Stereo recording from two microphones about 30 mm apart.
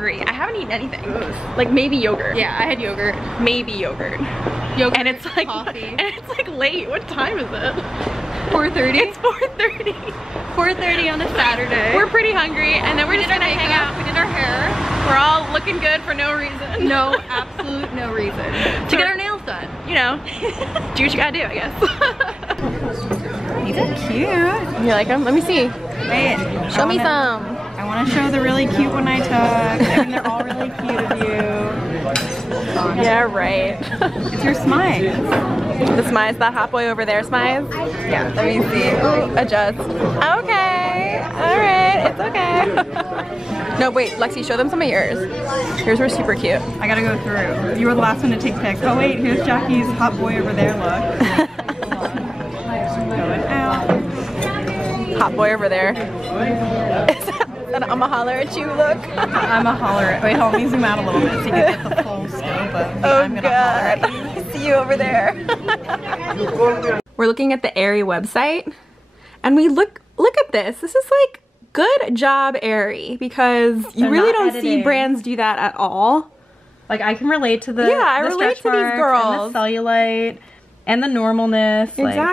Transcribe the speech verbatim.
I haven't eaten anything. Ugh. Like maybe yogurt. Yeah, I had yogurt. Maybe yogurt. Yogurt, and it's like coffee. And it's like late. What time is it? four thirty. It's four thirty. four thirty on a Saturday. We're pretty hungry, and then we're we just gonna hang out. We did our hair. We're all looking good for no reason. No, absolute no reason. To so, get our nails done. You know, do what you gotta do, I guess. These are cute. You like them? Let me see. Wait. Show me some. I want to show the really cute one I took. I mean, they're all really cute of you. Yeah, right. It's your Smize. The Smize, that hot boy over there, Smize? Yeah, let me see. Ooh, adjust. Okay. Alright, it's okay. No, wait, Lexi, show them some of yours. Yours were super cute. I gotta go through. You were the last one to take pics. Oh wait, here's Jackie's hot boy over there, look. Going out. Hot boy over there. And I'm a holler at you, look. I'm a holler at, wait, hold me zoom out a little bit so you can get the full scope of the oh I'm gonna God. holler at you. See you over there. We're looking at the Aerie website and we look, look at this. This is like, good job Aerie, because you They're really don't editing. see brands do that at all. Like I can relate to the, yeah, I the relate to these girls. And the cellulite and the normalness. Exactly. Like,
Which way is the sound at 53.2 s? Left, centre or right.
Centre.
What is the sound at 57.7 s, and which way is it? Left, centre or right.
Speech, centre.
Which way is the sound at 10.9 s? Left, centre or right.
Centre.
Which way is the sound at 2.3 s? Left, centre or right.
Right.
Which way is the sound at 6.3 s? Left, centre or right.
Centre.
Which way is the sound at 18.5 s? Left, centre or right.
Centre.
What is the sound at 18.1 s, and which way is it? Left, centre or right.
Speech, centre.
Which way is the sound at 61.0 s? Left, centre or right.
Centre.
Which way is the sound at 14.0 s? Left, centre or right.
Right.